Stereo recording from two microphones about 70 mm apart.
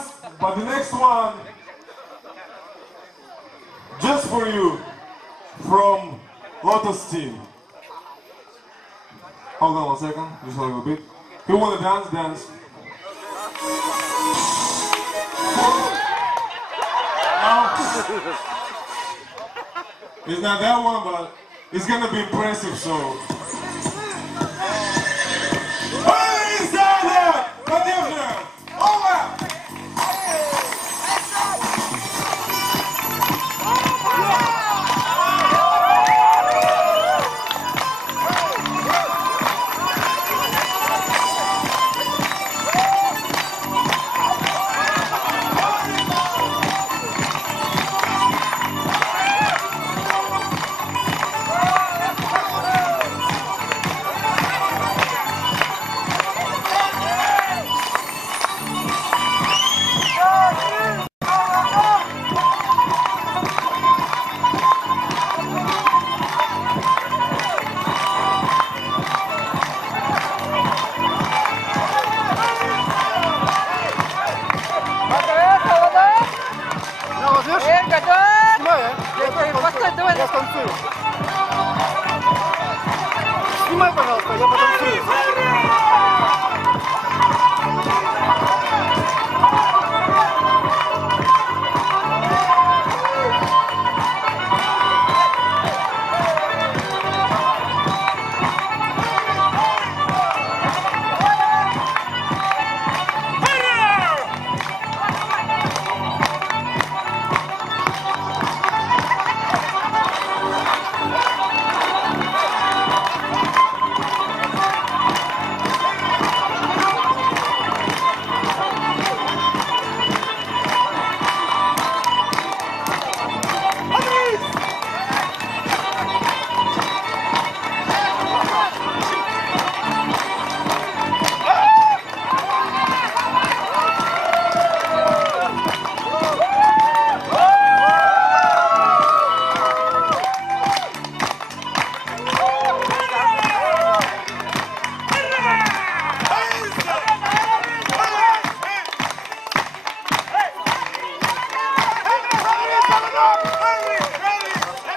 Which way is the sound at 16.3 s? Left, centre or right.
Centre.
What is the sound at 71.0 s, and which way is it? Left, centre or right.
Music, centre.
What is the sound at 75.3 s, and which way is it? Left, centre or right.
Music, centre.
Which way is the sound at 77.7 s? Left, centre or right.
Centre.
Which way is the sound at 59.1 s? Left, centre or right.
Centre.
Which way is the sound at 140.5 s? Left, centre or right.
Centre.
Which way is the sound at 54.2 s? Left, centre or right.
Centre.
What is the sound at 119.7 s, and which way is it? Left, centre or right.
Music, centre.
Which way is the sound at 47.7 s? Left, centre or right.
Centre.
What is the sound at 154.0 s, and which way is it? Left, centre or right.
Run, centre.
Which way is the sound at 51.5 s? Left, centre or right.
Centre.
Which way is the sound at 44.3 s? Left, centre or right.
Centre.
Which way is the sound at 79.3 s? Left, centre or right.
Centre.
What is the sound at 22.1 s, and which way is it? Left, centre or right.
A man's voice, centre.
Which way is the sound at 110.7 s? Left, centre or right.
Centre.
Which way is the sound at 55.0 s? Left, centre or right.
Centre.